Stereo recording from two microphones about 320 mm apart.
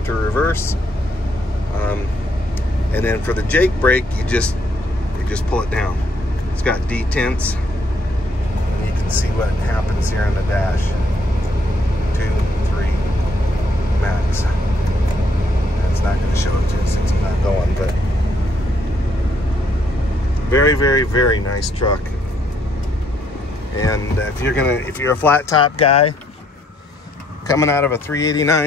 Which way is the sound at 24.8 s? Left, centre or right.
Centre.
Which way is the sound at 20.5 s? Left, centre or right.
Centre.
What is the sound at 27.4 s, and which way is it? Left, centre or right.
Speech, centre.